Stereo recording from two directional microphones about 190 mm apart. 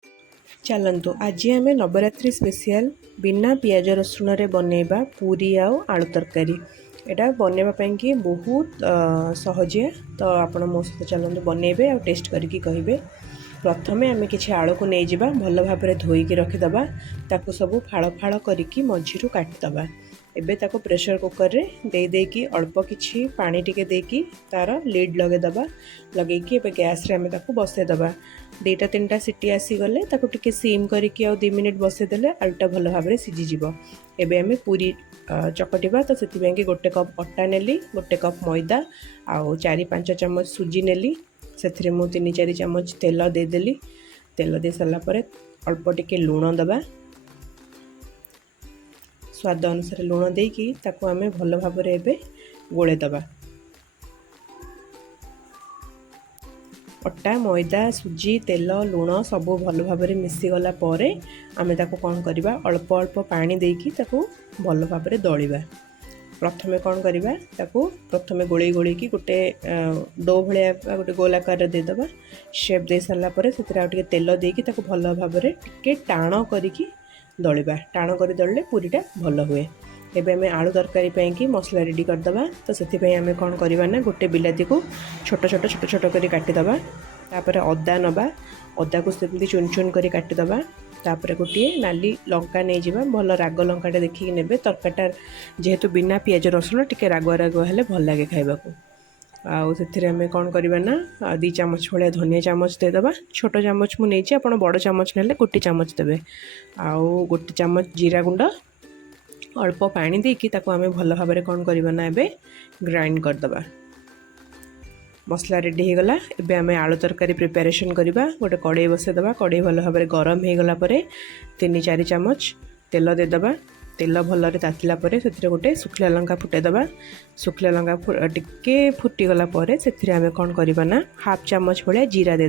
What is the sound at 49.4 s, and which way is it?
Speech, 30° right (ahead or behind).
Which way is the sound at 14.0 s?
30° right (ahead or behind).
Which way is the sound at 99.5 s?
40° right (ahead or behind).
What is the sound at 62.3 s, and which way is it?
Speech, 35° right (ahead or behind).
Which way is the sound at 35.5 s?
35° right (ahead or behind).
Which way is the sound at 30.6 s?
30° right (ahead or behind).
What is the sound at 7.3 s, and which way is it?
A woman's voice, 30° right (ahead or behind).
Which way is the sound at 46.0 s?
30° right (ahead or behind).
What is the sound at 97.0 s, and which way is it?
Speech, 50° right (ahead or behind).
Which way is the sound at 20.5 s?
35° right (ahead or behind).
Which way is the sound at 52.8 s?
35° right (ahead or behind).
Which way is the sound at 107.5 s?
40° right (ahead or behind).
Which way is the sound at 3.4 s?
35° right (ahead or behind).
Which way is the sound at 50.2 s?
35° right (ahead or behind).